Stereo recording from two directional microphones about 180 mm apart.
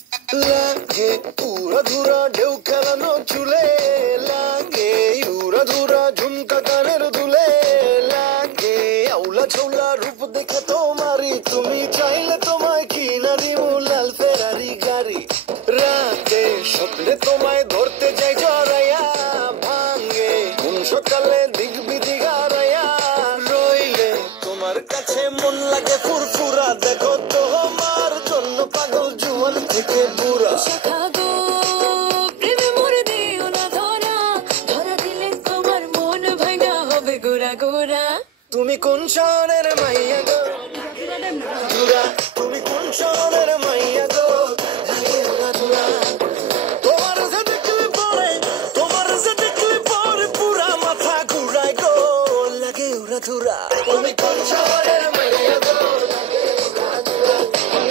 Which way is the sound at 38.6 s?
40° right (ahead or behind).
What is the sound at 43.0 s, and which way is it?
Music, 25° right (ahead or behind).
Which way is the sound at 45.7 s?
40° right (ahead or behind).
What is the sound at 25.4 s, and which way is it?
Music, 20° right (ahead or behind).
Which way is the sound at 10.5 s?
25° right (ahead or behind).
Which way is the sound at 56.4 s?
35° right (ahead or behind).